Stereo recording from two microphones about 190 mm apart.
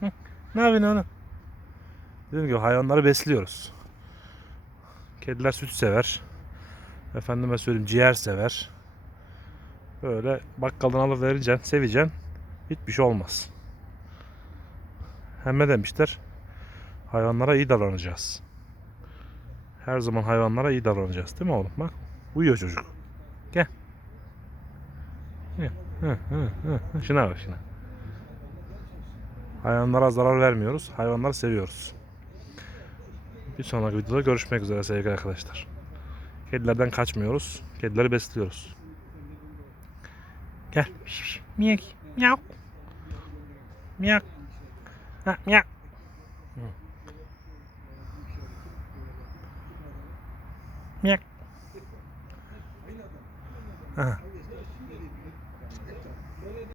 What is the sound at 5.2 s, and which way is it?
Speech, 10° right (ahead or behind).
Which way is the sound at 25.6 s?
10° right (ahead or behind).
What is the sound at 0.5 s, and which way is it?
Speech, 10° right (ahead or behind).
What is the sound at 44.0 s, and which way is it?
Speech, 10° right (ahead or behind).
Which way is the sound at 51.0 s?
20° right (ahead or behind).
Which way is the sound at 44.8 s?
10° right (ahead or behind).